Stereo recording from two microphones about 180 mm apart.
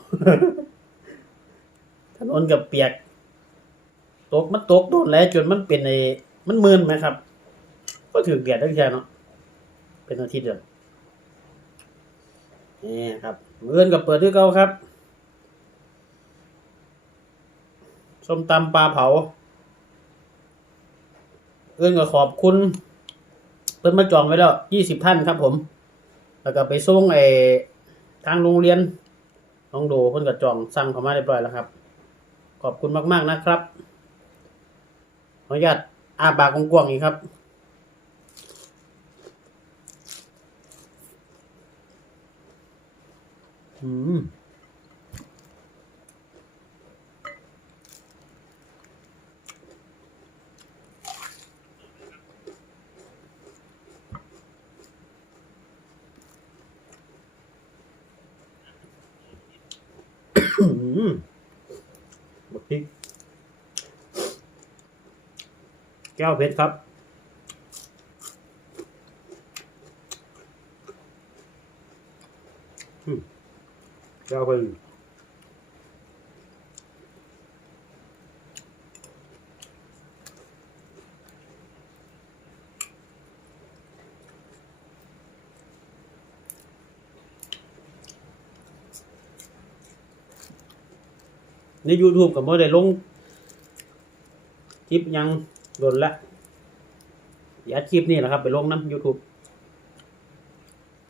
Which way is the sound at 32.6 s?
25° right (ahead or behind).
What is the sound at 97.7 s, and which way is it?
Speech, 20° right (ahead or behind).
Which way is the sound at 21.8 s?
20° right (ahead or behind).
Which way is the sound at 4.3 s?
20° right (ahead or behind).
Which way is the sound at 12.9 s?
20° right (ahead or behind).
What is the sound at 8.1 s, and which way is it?
Speech, 15° right (ahead or behind).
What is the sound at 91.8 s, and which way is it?
A man's voice, 20° right (ahead or behind).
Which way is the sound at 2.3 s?
15° right (ahead or behind).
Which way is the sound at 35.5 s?
20° right (ahead or behind).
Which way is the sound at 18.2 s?
15° right (ahead or behind).